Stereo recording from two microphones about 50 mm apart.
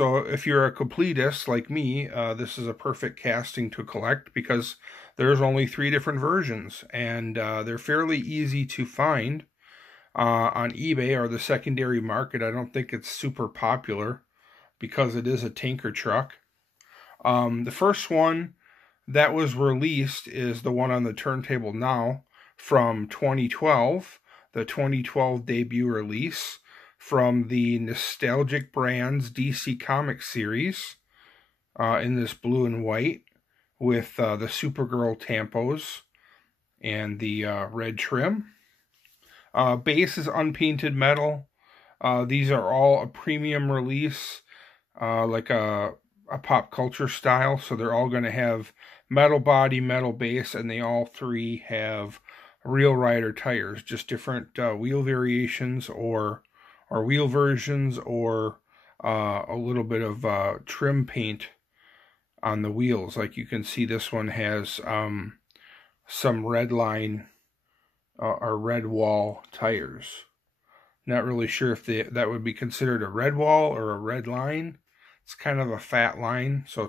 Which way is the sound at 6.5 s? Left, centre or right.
Right.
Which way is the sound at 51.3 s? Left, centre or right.
Right.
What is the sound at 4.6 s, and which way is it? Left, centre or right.
Speech, right.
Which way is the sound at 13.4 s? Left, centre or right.
Right.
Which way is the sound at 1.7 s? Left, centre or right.
Right.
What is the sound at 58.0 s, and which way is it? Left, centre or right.
Speech, right.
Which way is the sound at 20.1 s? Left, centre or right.
Centre.